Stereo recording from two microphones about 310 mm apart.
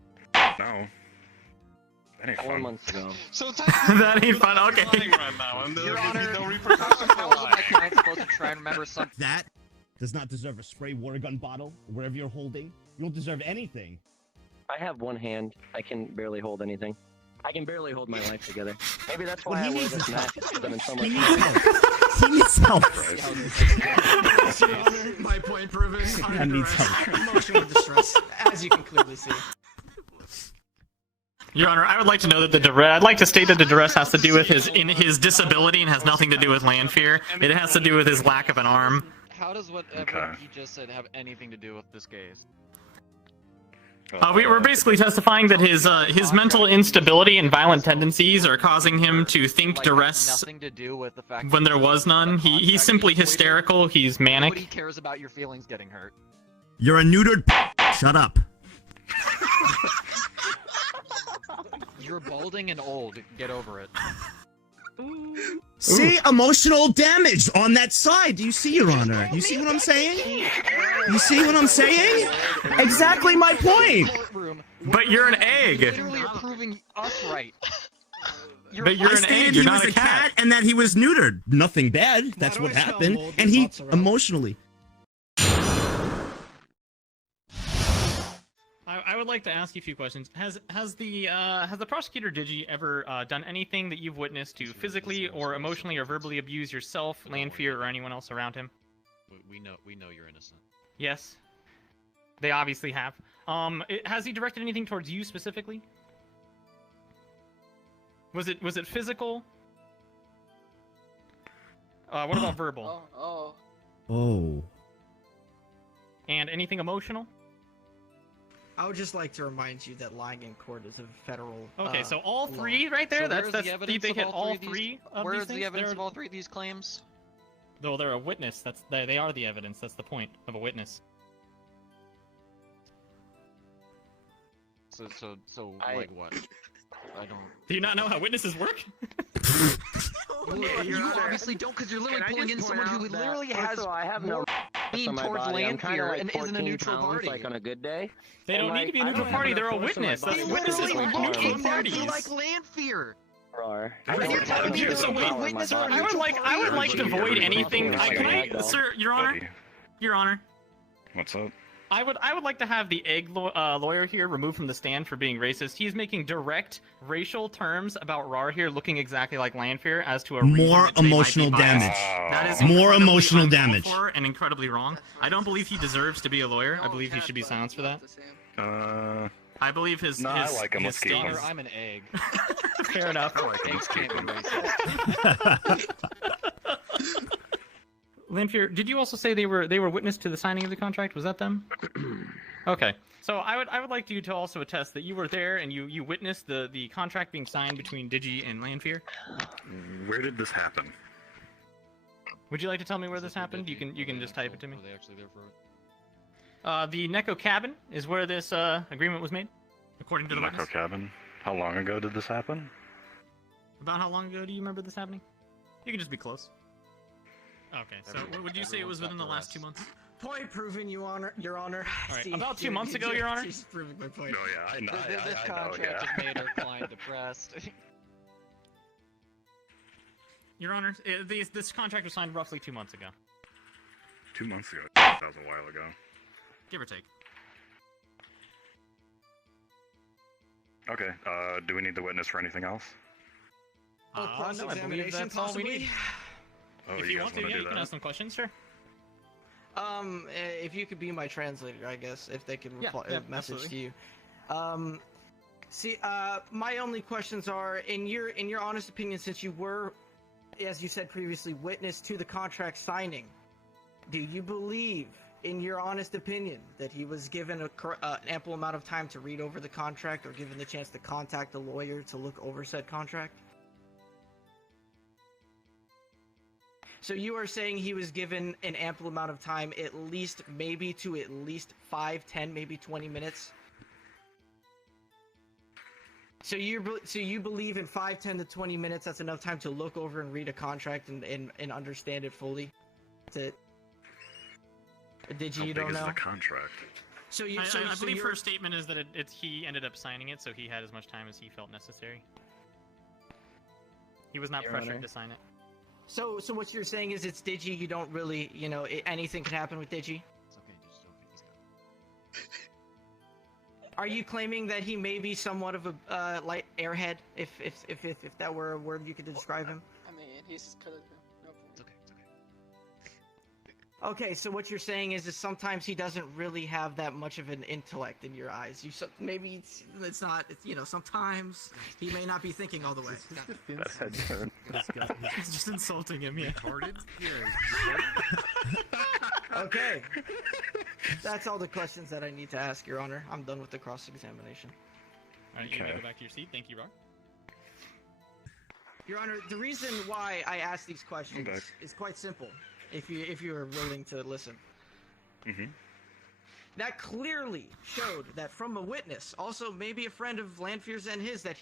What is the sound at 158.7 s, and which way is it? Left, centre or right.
Speech, right.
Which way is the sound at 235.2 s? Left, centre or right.
Left.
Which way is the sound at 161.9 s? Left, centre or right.
Centre.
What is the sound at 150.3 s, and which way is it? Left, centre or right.
A man's voice, left.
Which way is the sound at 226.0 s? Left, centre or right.
Centre.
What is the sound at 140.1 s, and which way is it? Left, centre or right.
Speech, right.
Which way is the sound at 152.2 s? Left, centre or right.
Right.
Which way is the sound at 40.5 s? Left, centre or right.
Right.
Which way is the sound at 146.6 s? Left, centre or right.
Right.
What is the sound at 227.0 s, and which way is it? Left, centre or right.
Speech, centre.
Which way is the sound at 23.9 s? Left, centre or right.
Right.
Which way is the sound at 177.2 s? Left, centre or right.
Right.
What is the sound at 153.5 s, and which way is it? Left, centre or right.
Speech, centre.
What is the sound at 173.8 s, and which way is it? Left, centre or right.
Speech, right.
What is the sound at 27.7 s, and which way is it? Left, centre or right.
Speech, centre.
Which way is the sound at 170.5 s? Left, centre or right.
Left.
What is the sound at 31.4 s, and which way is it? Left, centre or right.
A man's voice, right.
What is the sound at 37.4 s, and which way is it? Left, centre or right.
A man's voice, right.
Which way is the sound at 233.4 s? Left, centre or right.
Left.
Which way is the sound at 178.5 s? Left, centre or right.
Left.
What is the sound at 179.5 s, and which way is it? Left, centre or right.
Speech, right.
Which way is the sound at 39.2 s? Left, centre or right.
Right.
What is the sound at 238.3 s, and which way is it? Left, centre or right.
Music, centre.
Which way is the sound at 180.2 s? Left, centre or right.
Centre.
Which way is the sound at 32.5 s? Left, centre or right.
Centre.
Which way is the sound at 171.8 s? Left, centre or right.
Centre.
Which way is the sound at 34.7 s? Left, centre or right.
Right.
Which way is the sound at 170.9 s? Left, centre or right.
Left.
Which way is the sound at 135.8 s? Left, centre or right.
Right.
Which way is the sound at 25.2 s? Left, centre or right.
Right.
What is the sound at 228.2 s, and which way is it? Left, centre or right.
Music, centre.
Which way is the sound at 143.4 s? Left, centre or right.
Centre.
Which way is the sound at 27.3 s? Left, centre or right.
Right.